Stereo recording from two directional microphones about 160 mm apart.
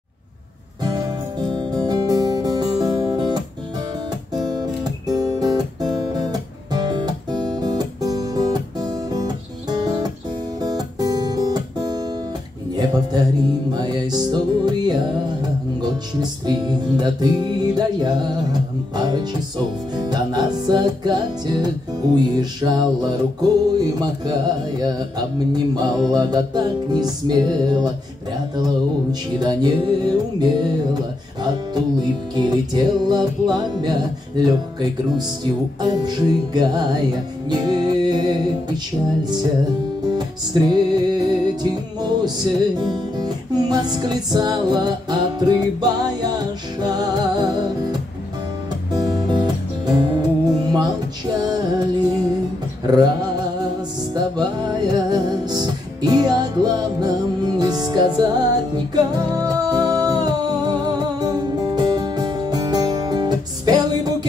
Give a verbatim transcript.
Неповторимая история, гончий стрим, да ты, да я. Пара часов, да на закате уезжала рукой махая, обнимала, да так не смело, прятала очи, да не умела. От улыбки летело пламя, легкой грустью обжигая. Не печалься, встретим осень, восклицала, отрывая шаг. Умолчали, расставаясь, и о главном не сказать никак. Спелый букет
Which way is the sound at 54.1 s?
25° right (ahead or behind).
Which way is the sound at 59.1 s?
25° right (ahead or behind).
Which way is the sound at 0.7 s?
25° right (ahead or behind).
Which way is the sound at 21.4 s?
25° right (ahead or behind).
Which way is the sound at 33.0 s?
25° right (ahead or behind).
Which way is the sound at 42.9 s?
25° right (ahead or behind).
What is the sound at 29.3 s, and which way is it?
Music, 25° right (ahead or behind).